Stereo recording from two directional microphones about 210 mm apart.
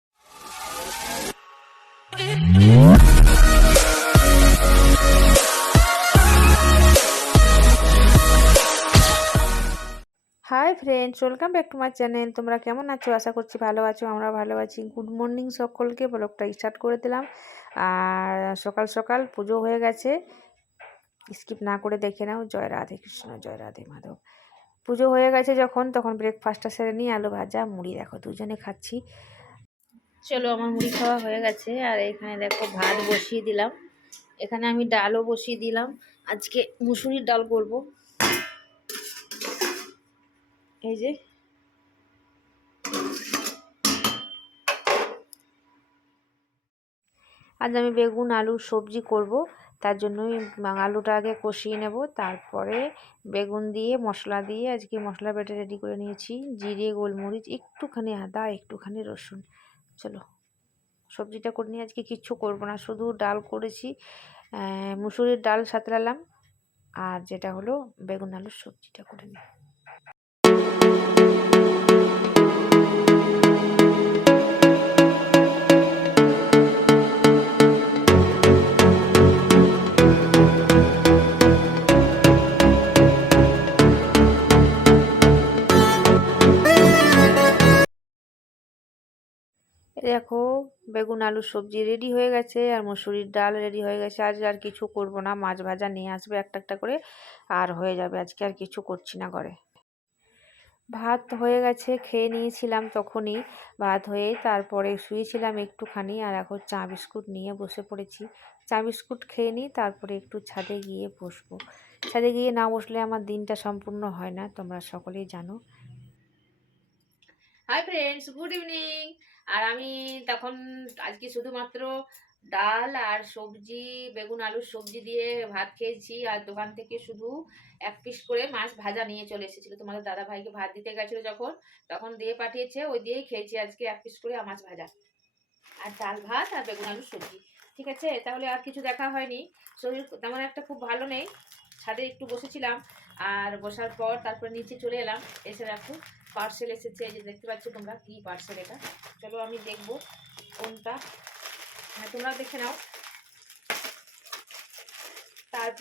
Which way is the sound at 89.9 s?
10° left (ahead or behind).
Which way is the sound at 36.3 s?
35° left (ahead or behind).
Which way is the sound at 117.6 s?
10° right (ahead or behind).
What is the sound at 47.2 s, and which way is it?
A woman's voice, 10° left (ahead or behind).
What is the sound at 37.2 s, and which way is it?
Speech, 25° left (ahead or behind).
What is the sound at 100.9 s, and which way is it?
Speech, 10° left (ahead or behind).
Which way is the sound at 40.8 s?
30° left (ahead or behind).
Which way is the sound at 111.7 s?
10° left (ahead or behind).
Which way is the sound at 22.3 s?
15° left (ahead or behind).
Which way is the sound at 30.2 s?
Centre (ahead or behind).